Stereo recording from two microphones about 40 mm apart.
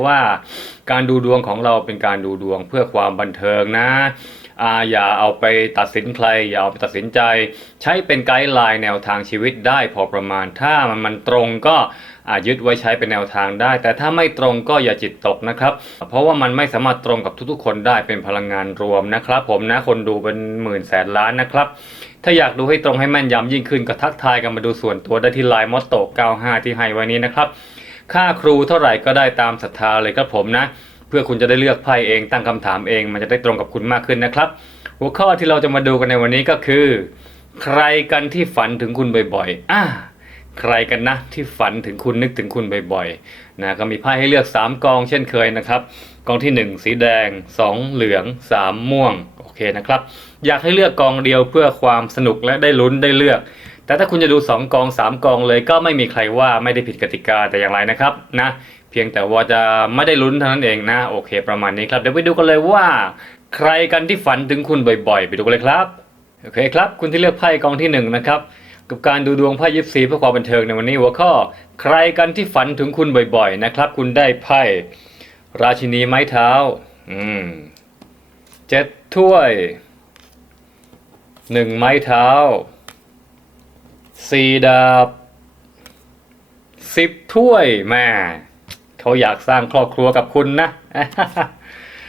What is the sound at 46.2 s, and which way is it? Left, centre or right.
Speech, centre.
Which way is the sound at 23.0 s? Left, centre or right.
Centre.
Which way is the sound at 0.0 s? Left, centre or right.
Left.